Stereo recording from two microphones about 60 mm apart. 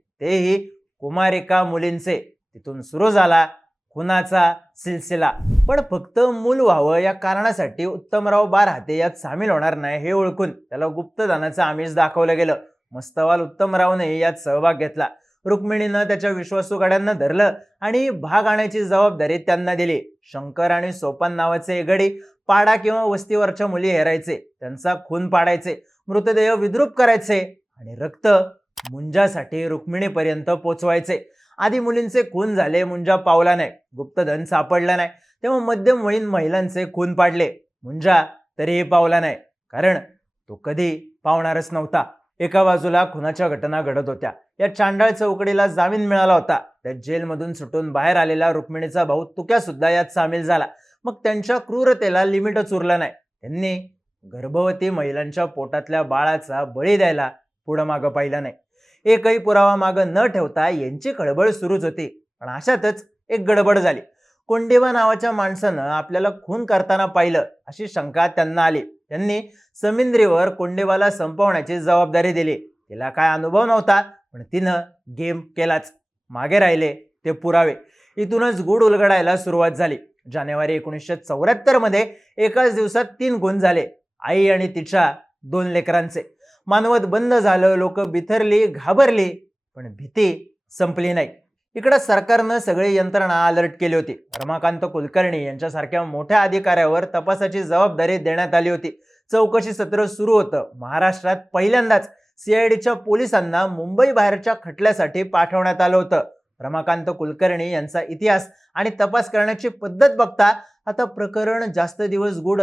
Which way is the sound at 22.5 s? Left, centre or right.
Centre.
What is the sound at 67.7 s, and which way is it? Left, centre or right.
Speech, centre.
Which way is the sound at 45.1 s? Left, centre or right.
Centre.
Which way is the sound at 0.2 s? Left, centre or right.
Centre.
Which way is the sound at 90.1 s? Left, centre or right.
Centre.